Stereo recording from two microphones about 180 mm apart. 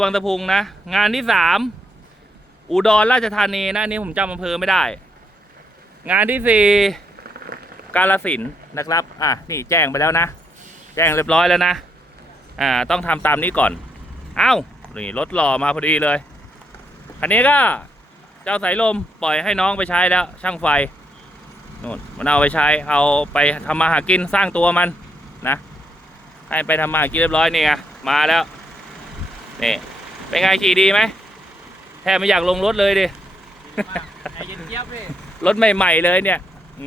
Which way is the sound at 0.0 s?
Centre (ahead or behind).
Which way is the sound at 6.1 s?
10° right (ahead or behind).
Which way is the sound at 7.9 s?
10° left (ahead or behind).